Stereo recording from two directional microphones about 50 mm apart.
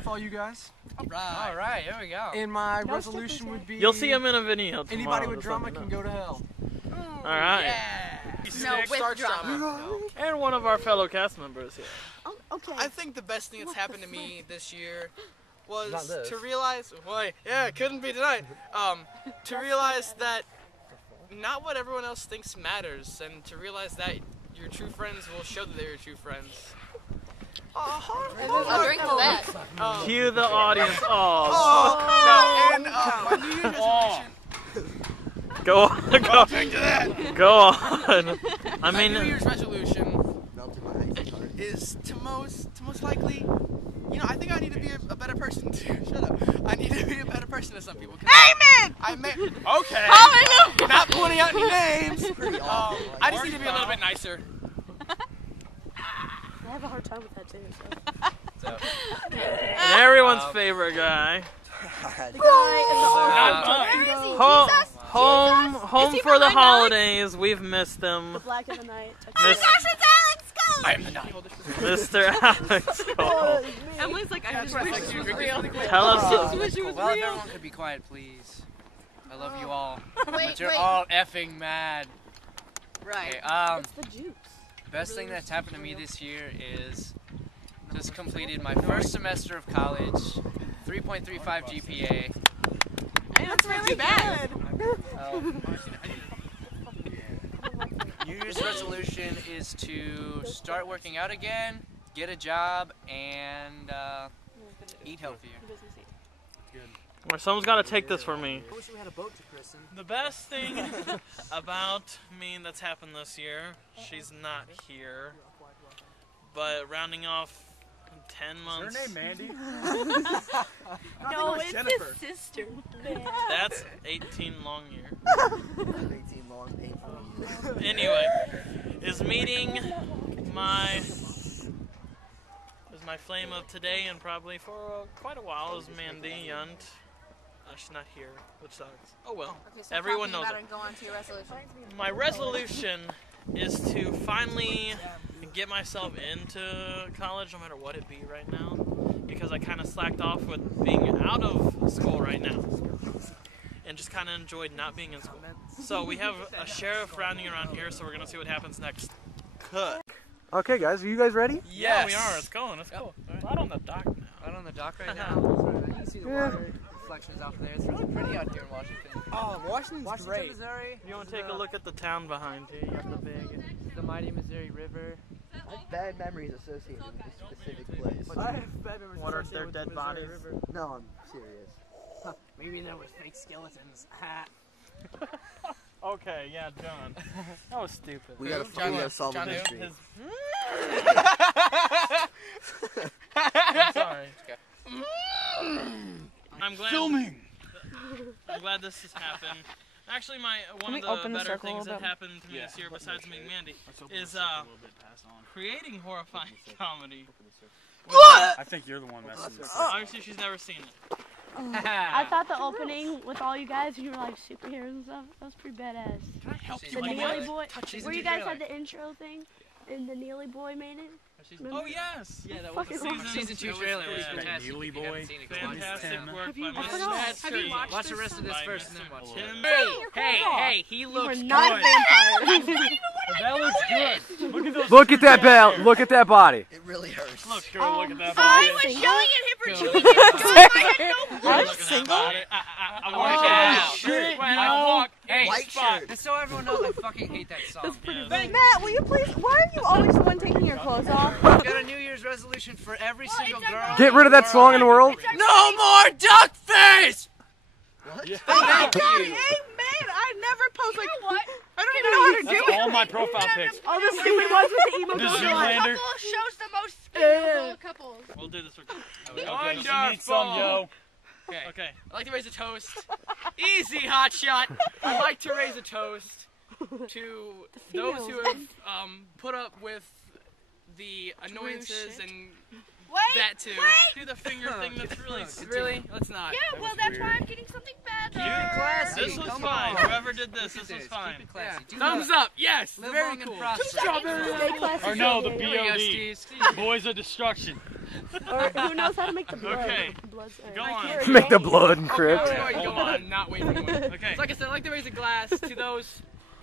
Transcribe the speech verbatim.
For you guys. All right. All right, here we go. And my no resolution would be... You'll see him in a video tomorrow. Anybody with drama can go to hell. Ooh, all right. Yeah. No, with drama. And one of our fellow cast members here. Oh, okay. I think the best thing that's what happened to me this year was to realize... Boy, yeah, it couldn't be tonight. Um, to realize that not what everyone else thinks matters, and to realize that your true friends will show that they're your true friends. Oh, I'll drink to that. Um, Cue the audience. Oh, oh no, and uh, my New Year's resolution. Go on, go. I'll drink to that. Go on. I mean, my New Year's resolution is to most, to most likely, you know, I think I need to be a, a better person. Shut up. I need to be a better person than some people. Amen. I may. Okay. Hallelujah. Not pointing out any names. Um, I just need to be a little bit nicer. I have a hard time with that too. So. so. And everyone's um, favorite guy. The guy in the uh, home, Jesus? home, Jesus? home for the holidays. Night? We've missed him. The black of the night. Miss Alex Cole. I am the night. Mister Alex Cole. Emily's like, I just wish she was real. Tell us. I just wish she was real. Well, if everyone could be quiet, please. I love you all, wait, but you're wait. all effing mad. Right. Okay, um, it's the juice. The best thing that's happened to me this year is just completed my first semester of college, three point three five G P A. That's really bad. Um, New Year's resolution is to start working out again, get a job, and uh, eat healthier. Or someone's got to take this for me. I wish we had a boat to christen. The best thing about me that's happened this year, she's not here, but rounding off ten months. Is her name Mandy? No, it's Jennifer. His sister. That's eighteen long years. eighteen long, painful years. Anyway, is meeting my... is my flame of today and probably for uh, quite a while is Mandy Yunt. Uh, she's not here, which sucks. Oh well. Okay, so everyone knows it. Go on to your resolution. My resolution is to finally get myself into college, no matter what it be right now, because I kind of slacked off with being out of school right now. and just kind of enjoyed not being in school. So we have a sheriff rounding around here, so we're going to see what happens next. Cut. Okay, guys, are you guys ready? Yes. Yeah, we are. It's going. Let's yep. go. Right. Right on the dock now. Right on the dock right now. You can see the yeah. water reflections out there. It's really pretty out here in Washington. Oh, Washington's Washington, great. Missouri. You want to take a look at the town behind you. You got the big, the mighty Missouri River. I have bad memories associated with this specific place. I have bad memories what associated with their dead the bodies? River. No, I'm serious. Huh, maybe there was fake skeletons. Okay, yeah, John. That was stupid. We gotta, John, we gotta solve a mystery. His... I'm sorry. Okay. I'm glad. Filming. I'm glad this has happened. Actually, my one of the better things that happened to me yeah. this year, besides meeting Mandy, is uh, creating horrifying comedy. I think you're the one messing this up. Obviously, she's never seen it. Oh. I thought the opening with all you guys, and you were like superheroes and stuff, that was pretty badass. Can I help the you? The Neely Boy, where you guys had the intro thing, and the Neely Boy made it. Remember? Oh yes! Yeah, that was the season, season two trailer. Was fantastic. Neely Boy, fantastic work by Mister Watch, watch the rest of this first, and then watch it. Hey, hey, he looks good. Not a vampire. That looks good. Look at those. Look at that bell. Look at that body. It really hurts. Look, girl, um, look at that body. I was yelling at him for chewing his gum. I had no blood. I'm single. I, I, I want to get out. Shit, when I walk a white spot. Shirt. Just so everyone knows, I fucking hate that song. Yeah. Matt, will you please? Why are you always the one taking your clothes off? I've got a New Year's resolution for every well, single girl. Get rid of that song in the world. No more duck face. What? Yeah. Oh my God, amen. I never post like. You know what? I don't even know how to do it. All my profile pics. All the stupid ones with the emo girls. The couple shows the most emo couples. We'll do this for good. Okay, she needs some, yo. Okay. Okay. I'd like to raise a toast. Easy, hotshot. I'd like to raise a toast to those who have um, put up with the annoyances and wait, that too. Wait. Do the finger thing that's really... Really? Let's not. Yeah, that well that's weird. Why I'm getting something better. Keep it classy. This was Come fine. On. Whoever did this, this was fine. Keep it classy. Yeah. Thumbs up. Yes. Live very cool. Strawberry. Or no, the B O D. Boys of Destruction. Or who knows how to make the blood? Okay. Blood Go on. Make the blood encrypt. Okay, go on. Not waiting. Okay. So like I said, I'd like to raise a glass to those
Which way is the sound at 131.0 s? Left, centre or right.
Left.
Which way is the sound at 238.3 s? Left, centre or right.
Left.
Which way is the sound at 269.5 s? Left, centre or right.
Centre.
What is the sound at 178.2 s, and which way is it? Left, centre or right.
Speech, left.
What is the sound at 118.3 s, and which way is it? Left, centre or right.
Speech, centre.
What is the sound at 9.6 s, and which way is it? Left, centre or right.
Speech, right.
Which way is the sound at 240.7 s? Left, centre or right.
Centre.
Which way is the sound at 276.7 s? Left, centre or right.
Right.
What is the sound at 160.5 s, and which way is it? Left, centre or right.
Speech, left.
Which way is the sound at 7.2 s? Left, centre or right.
Centre.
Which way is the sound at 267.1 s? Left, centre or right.
Right.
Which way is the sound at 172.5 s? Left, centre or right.
Right.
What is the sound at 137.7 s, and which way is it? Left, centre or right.
Speech, centre.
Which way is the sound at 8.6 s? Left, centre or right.
Centre.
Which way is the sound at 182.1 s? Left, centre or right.
Left.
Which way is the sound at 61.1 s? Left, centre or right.
Right.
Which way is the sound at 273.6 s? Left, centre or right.
Right.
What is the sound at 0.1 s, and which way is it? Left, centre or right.
Speech, centre.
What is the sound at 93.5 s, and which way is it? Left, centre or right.
Speech, left.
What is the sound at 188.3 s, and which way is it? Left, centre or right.
Speech, left.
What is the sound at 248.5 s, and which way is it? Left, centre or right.
Speech, left.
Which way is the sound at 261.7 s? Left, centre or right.
Right.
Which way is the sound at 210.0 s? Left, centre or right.
Centre.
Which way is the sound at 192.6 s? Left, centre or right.
Left.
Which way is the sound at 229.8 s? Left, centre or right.
Left.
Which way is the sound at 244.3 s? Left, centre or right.
Right.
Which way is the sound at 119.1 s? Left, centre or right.
Left.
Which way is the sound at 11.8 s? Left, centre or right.
Centre.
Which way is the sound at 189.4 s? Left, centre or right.
Right.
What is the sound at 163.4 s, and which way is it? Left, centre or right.
Speech, right.